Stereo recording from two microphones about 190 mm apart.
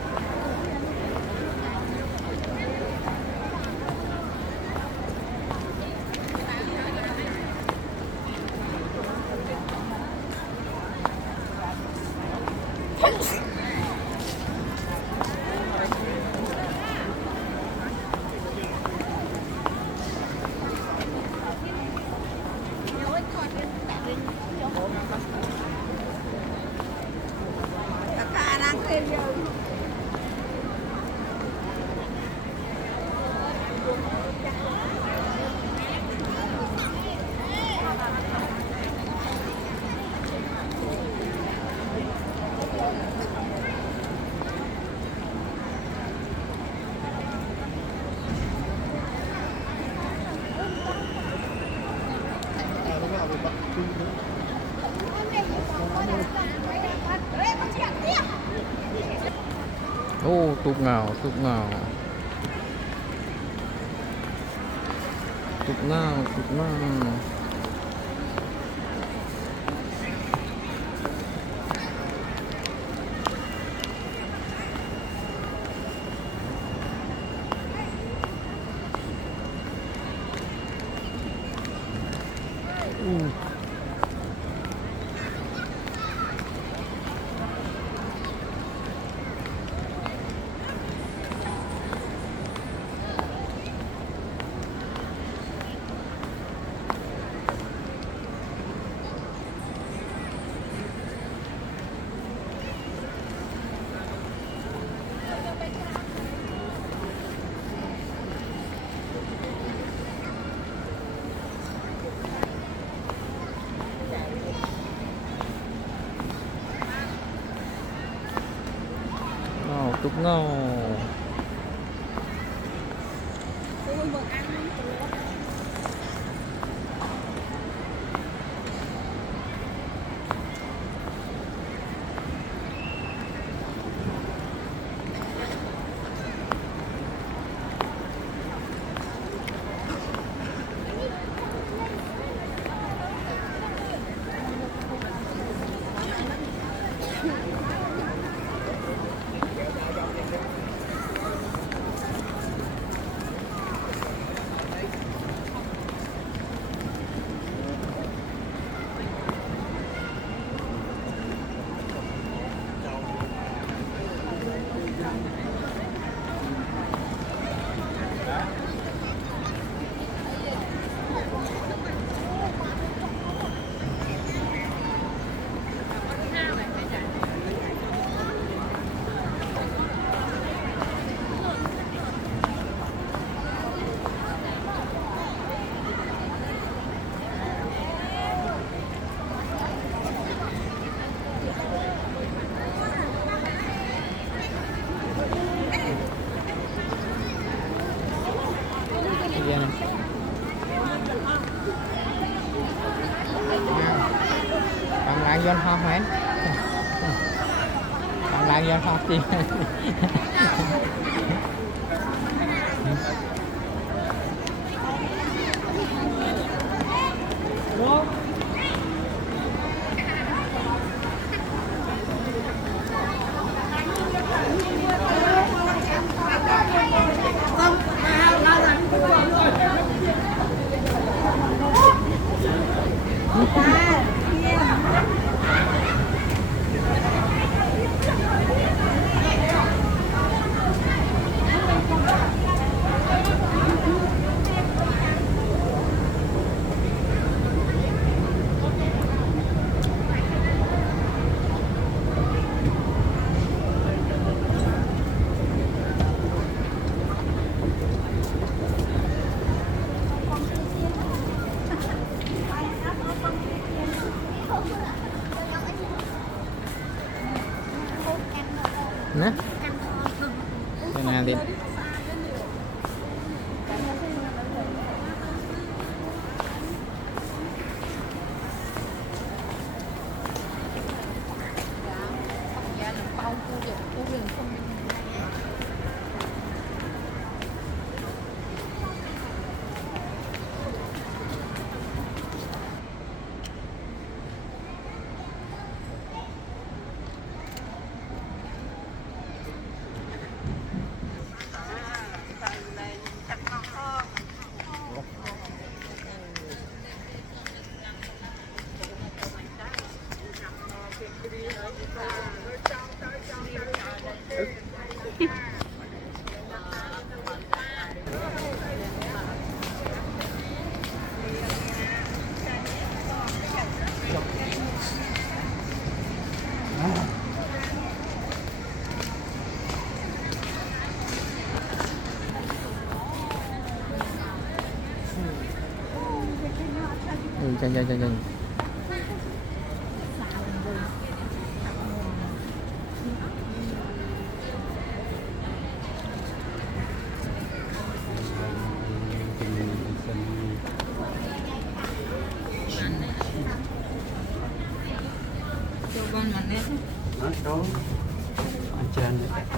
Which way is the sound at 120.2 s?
25° left (ahead or behind).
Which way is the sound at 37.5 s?
40° right (ahead or behind).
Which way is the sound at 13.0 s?
25° left (ahead or behind).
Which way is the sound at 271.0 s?
25° left (ahead or behind).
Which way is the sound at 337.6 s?
20° left (ahead or behind).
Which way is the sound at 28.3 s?
70° right (ahead or behind).